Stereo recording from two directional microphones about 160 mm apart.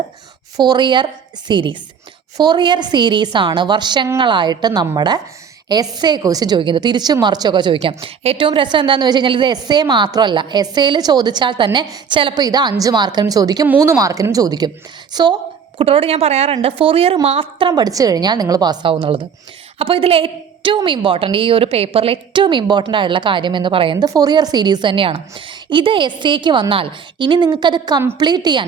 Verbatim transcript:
Fourier series. Fourier series ആണ് വർഷങ്ങളായിട്ട് നമ്മുടെ എസ് എ ക്വസ്റ്റ്യൻ ചോദിക്കുന്നത്. തിരിച്ചും മറിച്ചൊക്കെ ചോദിക്കാം. ഏറ്റവും രസം എന്താണെന്ന് വെച്ച് കഴിഞ്ഞാൽ ഇത് എസ് എ മാത്രമല്ല, എസ് എയിൽ ചോദിച്ചാൽ തന്നെ ചിലപ്പോൾ ഇത് അഞ്ച് മാർക്കിനും ചോദിക്കും, മൂന്ന് മാർക്കിനും ചോദിക്കും. സോ കുട്ടികളോട് ഞാൻ പറയാറുണ്ട്, ഫോറിയർ മാത്രം പഠിച്ചു കഴിഞ്ഞാൽ നിങ്ങൾ പാസ്സാവും എന്നുള്ളത്. അപ്പോൾ ഇതിൽ ഏറ്റവും ഇമ്പോർട്ടൻ്റ്, ഈ ഒരു പേപ്പറിൽ ഏറ്റവും ഇമ്പോർട്ടൻ്റ് ആയിട്ടുള്ള കാര്യം എന്ന് പറയുന്നത് ഫോറിയർ സീരീസ് തന്നെയാണ്. ഇത് എസ് എക്ക് വന്നാൽ ഇനി നിങ്ങൾക്കത് കംപ്ലീറ്റ് ചെയ്യാൻ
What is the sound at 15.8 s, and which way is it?
A woman's voice, 35° right (ahead or behind).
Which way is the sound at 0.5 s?
25° right (ahead or behind).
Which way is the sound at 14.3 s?
25° right (ahead or behind).